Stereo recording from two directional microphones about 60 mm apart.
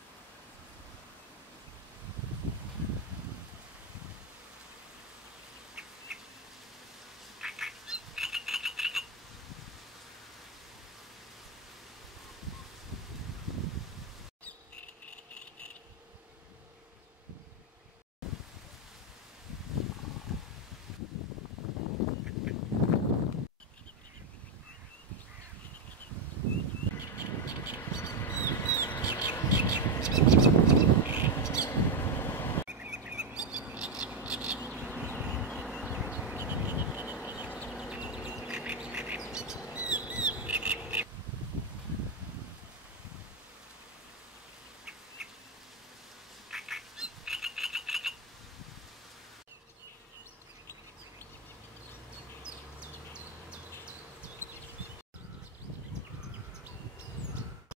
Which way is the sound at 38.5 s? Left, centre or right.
Centre.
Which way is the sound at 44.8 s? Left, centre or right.
Centre.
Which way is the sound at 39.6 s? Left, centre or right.
Right.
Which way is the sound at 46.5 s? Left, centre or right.
Centre.